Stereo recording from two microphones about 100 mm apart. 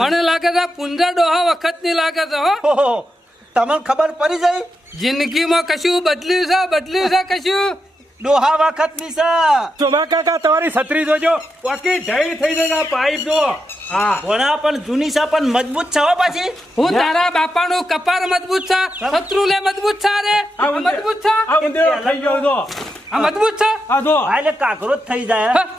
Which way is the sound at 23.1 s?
5° right (ahead or behind).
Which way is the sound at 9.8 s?
40° right (ahead or behind).